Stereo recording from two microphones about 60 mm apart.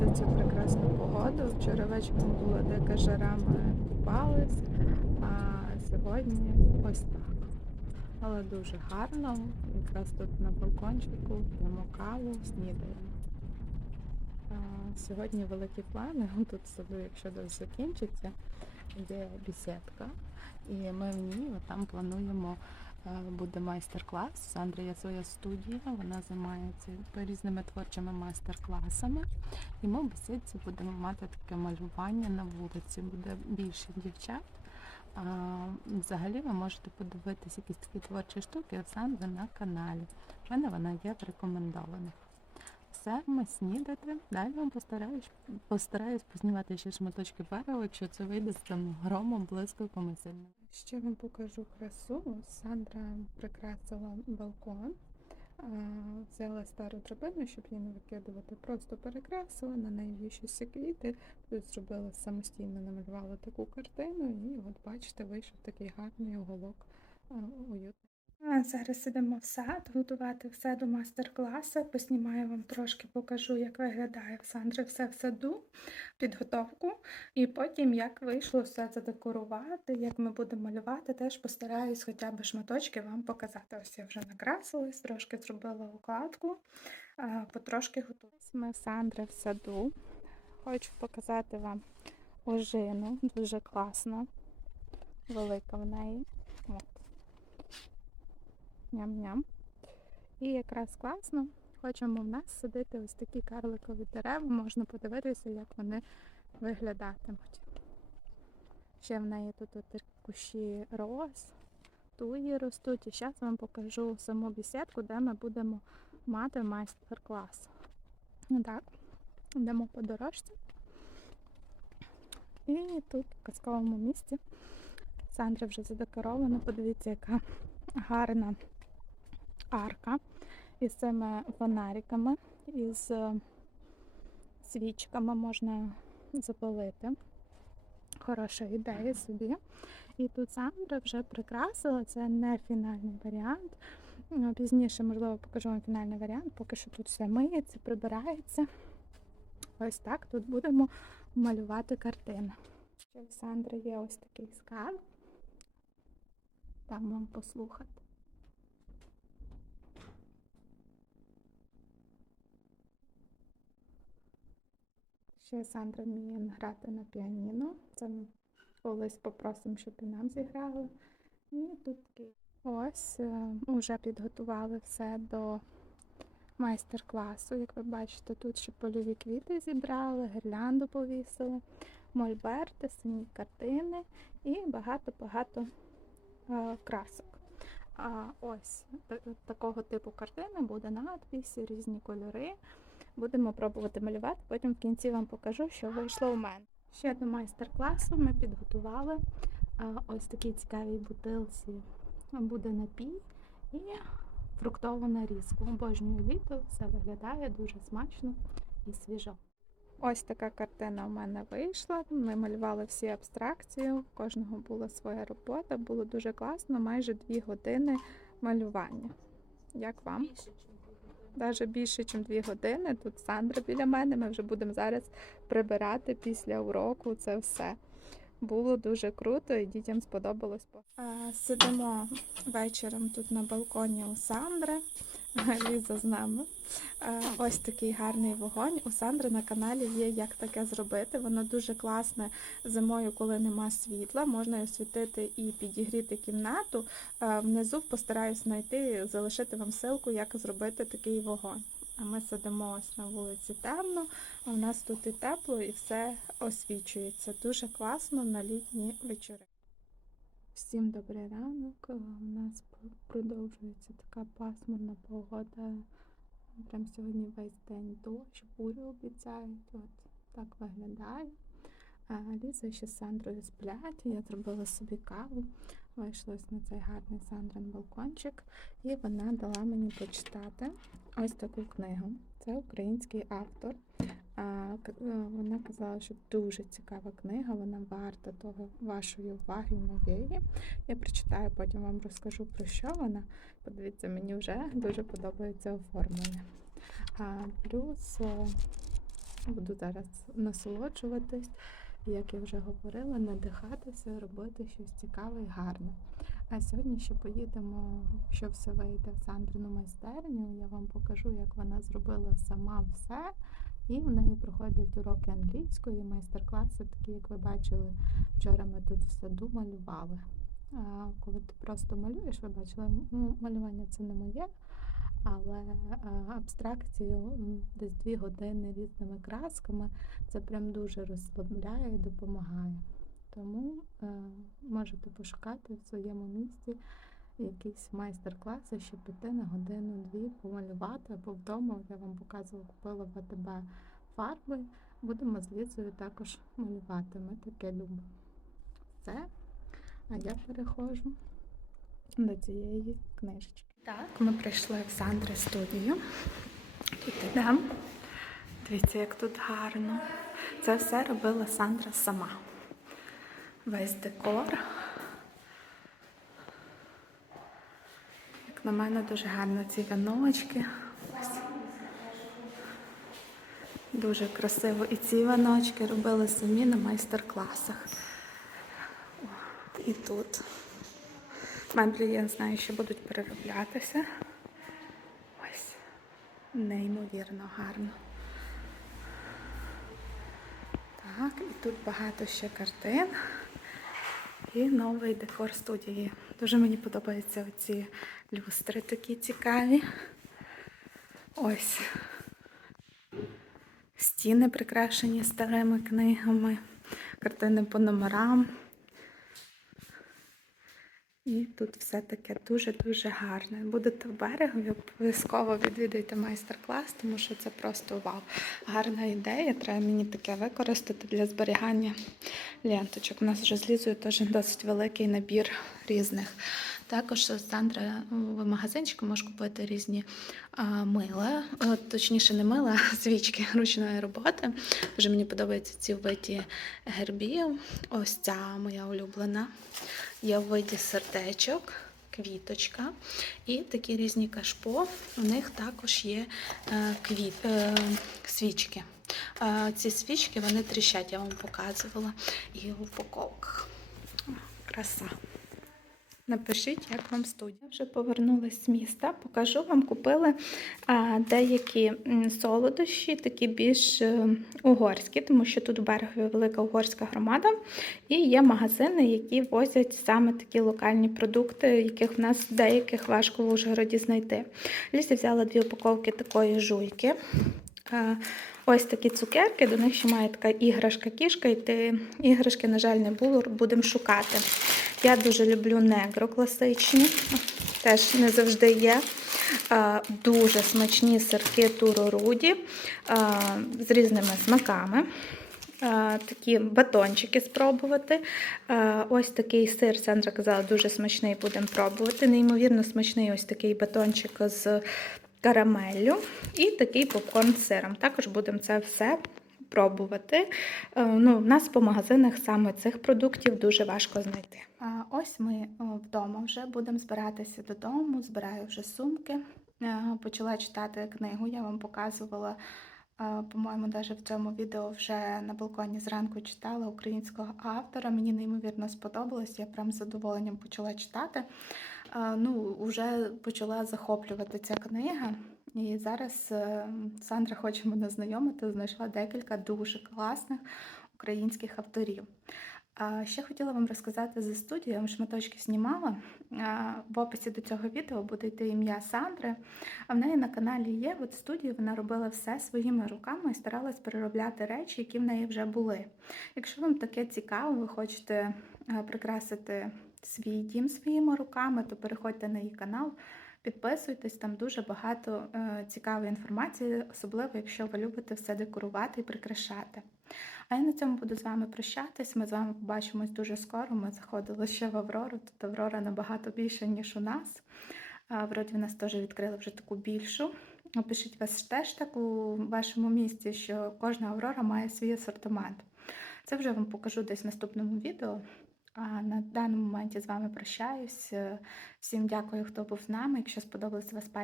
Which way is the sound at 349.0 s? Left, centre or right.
Centre.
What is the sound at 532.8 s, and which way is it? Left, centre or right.
Speech, left.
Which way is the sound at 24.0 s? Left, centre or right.
Centre.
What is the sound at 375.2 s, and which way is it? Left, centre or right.
A woman's voice, right.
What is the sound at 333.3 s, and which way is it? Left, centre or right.
A woman's voice, centre.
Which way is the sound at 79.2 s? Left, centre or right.
Left.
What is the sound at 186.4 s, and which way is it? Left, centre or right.
A woman's voice, centre.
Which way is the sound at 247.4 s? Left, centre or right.
Centre.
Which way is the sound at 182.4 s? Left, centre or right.
Right.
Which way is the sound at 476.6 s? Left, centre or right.
Right.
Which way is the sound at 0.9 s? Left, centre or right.
Centre.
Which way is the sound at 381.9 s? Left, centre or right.
Right.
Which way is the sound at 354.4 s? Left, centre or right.
Right.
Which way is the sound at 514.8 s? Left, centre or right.
Left.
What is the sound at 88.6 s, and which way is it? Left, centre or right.
Speech, right.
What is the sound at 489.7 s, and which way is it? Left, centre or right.
Speech, right.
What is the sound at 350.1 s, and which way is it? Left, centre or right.
A woman's voice, centre.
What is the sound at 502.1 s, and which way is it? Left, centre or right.
A woman's voice, right.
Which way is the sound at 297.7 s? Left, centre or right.
Centre.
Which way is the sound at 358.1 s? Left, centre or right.
Centre.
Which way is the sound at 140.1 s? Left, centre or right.
Centre.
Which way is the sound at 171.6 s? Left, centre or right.
Centre.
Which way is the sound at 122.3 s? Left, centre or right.
Right.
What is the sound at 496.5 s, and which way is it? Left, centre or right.
Speech, right.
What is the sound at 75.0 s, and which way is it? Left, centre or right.
Speech, centre.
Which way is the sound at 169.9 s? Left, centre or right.
Right.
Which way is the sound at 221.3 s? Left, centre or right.
Right.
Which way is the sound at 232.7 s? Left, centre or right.
Right.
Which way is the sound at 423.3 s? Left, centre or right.
Right.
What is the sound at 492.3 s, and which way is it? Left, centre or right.
Speech, right.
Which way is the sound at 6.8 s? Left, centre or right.
Centre.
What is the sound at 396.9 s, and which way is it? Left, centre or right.
A woman's voice, centre.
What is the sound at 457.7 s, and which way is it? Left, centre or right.
Speech, right.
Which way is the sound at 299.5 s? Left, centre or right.
Right.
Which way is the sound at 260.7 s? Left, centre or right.
Right.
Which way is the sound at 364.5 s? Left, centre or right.
Right.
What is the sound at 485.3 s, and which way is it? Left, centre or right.
Speech, right.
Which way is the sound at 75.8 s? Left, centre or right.
Left.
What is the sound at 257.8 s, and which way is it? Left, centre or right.
Speech, right.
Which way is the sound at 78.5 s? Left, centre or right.
Left.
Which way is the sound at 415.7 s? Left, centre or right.
Right.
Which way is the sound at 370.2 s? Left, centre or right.
Right.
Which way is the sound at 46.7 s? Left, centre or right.
Centre.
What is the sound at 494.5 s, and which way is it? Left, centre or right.
Speech, centre.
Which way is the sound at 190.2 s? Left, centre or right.
Right.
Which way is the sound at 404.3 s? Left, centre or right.
Centre.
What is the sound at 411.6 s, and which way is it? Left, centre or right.
Speech, right.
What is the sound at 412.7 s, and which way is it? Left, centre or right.
Speech, right.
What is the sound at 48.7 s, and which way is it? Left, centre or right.
Speech, right.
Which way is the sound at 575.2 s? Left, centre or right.
Left.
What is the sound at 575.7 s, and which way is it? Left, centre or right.
Speech, left.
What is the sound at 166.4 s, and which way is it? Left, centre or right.
A woman's voice, right.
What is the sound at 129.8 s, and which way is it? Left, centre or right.
A woman's voice, right.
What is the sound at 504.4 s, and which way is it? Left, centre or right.
Speech, right.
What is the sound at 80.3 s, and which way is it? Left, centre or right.
Speech, centre.